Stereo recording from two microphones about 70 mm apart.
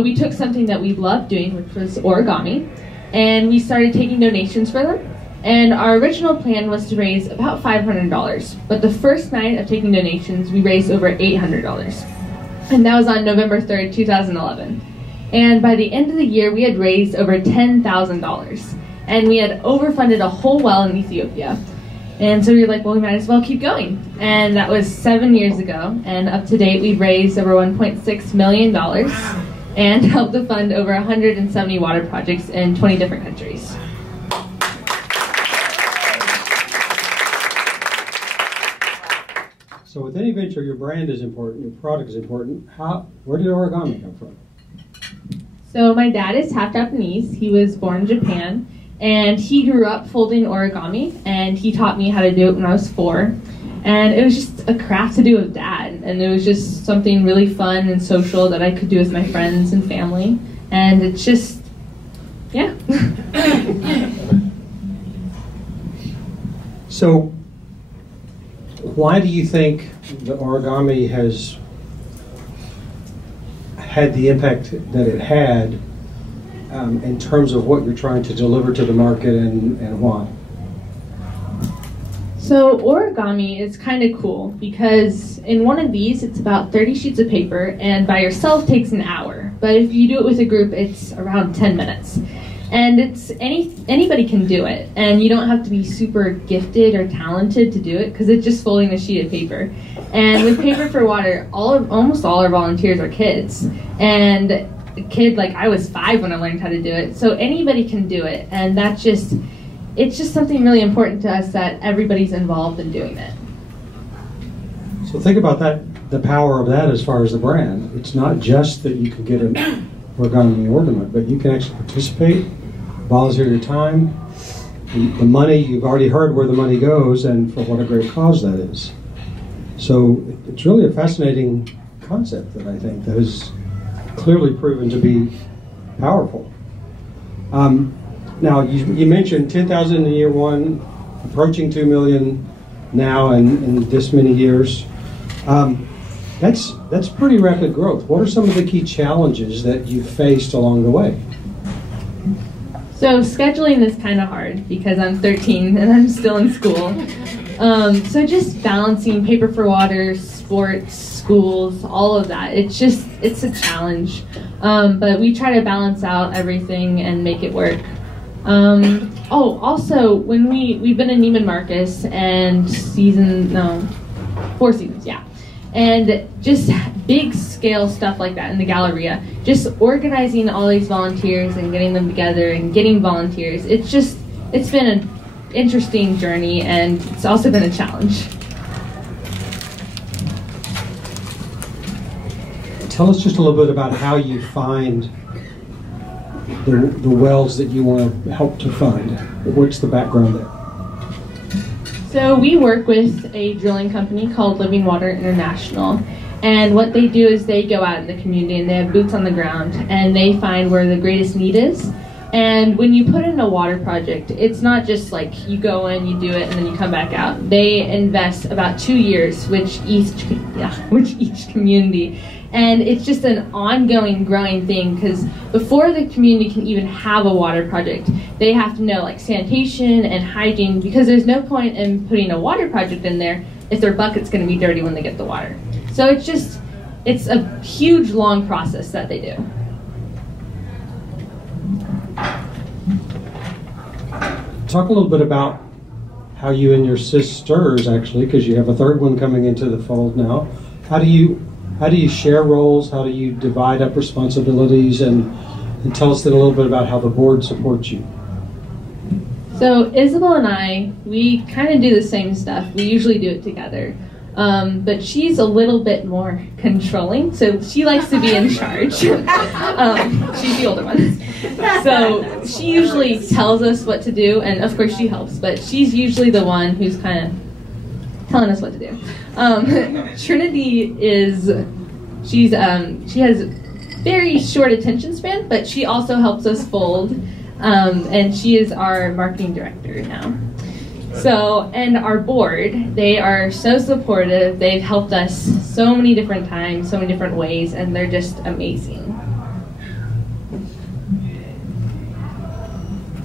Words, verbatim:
We took something that we loved doing, which was origami, and we started taking donations for them. And our original plan was to raise about five hundred dollars, but the first night of taking donations, we raised over eight hundred dollars. And that was on November third, two thousand eleven. And by the end of the year, we had raised over ten thousand dollars. And we had overfunded a whole well in Ethiopia. And so we were like, well, we might as well keep going. And that was seven years ago. And up to date, we've raised over one point six million dollars and helped to fund over one hundred seventy water projects in twenty different countries. So with any venture, your brand is important, your product is important. How, where did origami come from? So my dad is half Japanese. He was born in Japan, and he grew up folding origami, and he taught me how to do it when I was four. And it was just a craft to do with dad, and it was just something really fun and social that I could do with my friends and family. And it's just, yeah. So, why do you think the origami has had the impact that it had um, in terms of what you're trying to deliver to the market, and, and why? So origami is kind of cool because in one of these it's about thirty sheets of paper, and by yourself takes an hour, but if you do it with a group it's around ten minutes. And it's any anybody can do it, and you don't have to be super gifted or talented to do it because it's just folding a sheet of paper. And with Paper for Water, all of, almost all our volunteers are kids, and a kid like I was five when I learned how to do it, so anybody can do it, and that's just it's just something really important to us that everybody's involved in doing it. So think about that, the power of that as far as the brand. It's not just that you can get an origami ornament, but you can actually participate, volunteer your time. The money, you've already heard where the money goes and for what a great cause that is. So it's really a fascinating concept that I think that has clearly proven to be powerful. Um, now, you, you mentioned ten thousand in year one, approaching two million now in, in this many years. Um, that's, that's pretty rapid growth. What are some of the key challenges that you've faced along the way? So scheduling is kind of hard because I'm thirteen and I'm still in school. Um, so just balancing Paper for Water, sports, schools, all of that, it's just, it's a challenge. Um, but we try to balance out everything and make it work. Um, oh, also, when we, we've been in Neiman Marcus and season, no, four seasons, yeah. And just big scale stuff like that in the Galleria, just organizing all these volunteers and getting them together and getting volunteers, it's just, it's been an interesting journey, and it's also been a challenge. Tell us just a little bit about how you find the, the wells that you want to help to fund. What's the background there? So we work with a drilling company called Living Water International, and what they do is they go out in the community and they have boots on the ground and they find where the greatest need is. And when you put in a water project, it's not just like you go in, you do it, and then you come back out. They invest about two years, which each, yeah, which each community. And it's just an ongoing, growing thing, because before the community can even have a water project, they have to know like sanitation and hygiene, because there's no point in putting a water project in there if their bucket's going to be dirty when they get the water. So it's just, it's a huge, long process that they do. Talk a little bit about how you and your sisters, actually, because you have a third one coming into the fold now. How do you how do you share roles? How do you divide up responsibilities? And, and tell us then a little bit about how the board supports you. So Isabel and I, we kind of do the same stuff. We usually do it together. Um, but she's a little bit more controlling, so she likes to be in charge. um, she's the older one. So she usually tells us what to do, and of course she helps, but she's usually the one who's kind of telling us what to do. Um, Trinity is, she's, um, she has very short attention span, but she also helps us fold, um, and she is our marketing director now. So, and our board, they are so supportive. They've helped us so many different times, so many different ways, and they're just amazing.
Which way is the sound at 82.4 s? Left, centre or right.
Centre.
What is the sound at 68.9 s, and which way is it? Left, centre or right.
A woman's voice, centre.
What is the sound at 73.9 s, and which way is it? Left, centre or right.
A woman's voice, centre.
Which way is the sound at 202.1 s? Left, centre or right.
Centre.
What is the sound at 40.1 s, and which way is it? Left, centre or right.
A woman's voice, centre.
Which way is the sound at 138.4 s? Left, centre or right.
Centre.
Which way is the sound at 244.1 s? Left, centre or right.
Centre.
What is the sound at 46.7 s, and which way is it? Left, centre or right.
A woman's voice, centre.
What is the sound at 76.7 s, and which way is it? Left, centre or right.
A woman's voice, centre.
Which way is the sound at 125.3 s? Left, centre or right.
Centre.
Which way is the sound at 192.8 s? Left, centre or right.
Centre.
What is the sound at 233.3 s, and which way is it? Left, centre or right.
Speech, centre.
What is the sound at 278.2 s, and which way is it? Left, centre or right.
A woman's voice, centre.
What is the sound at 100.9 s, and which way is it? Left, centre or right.
A woman's voice, centre.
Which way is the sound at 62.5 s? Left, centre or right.
Centre.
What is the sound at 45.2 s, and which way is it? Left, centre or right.
Speech, centre.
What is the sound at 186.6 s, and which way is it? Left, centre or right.
A woman's voice, centre.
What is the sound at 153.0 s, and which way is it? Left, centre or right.
A woman's voice, centre.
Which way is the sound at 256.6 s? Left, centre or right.
Centre.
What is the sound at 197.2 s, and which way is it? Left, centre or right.
A woman's voice, centre.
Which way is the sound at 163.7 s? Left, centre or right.
Centre.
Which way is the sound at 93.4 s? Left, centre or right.
Centre.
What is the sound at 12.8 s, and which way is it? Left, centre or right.
A woman's voice, centre.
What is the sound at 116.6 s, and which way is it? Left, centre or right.
Speech, centre.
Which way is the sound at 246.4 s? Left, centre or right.
Centre.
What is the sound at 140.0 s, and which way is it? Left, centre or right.
A woman's voice, centre.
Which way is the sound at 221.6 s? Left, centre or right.
Centre.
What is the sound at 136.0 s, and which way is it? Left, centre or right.
Speech, centre.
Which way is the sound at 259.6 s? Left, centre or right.
Centre.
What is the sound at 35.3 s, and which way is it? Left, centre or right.
Applause, centre.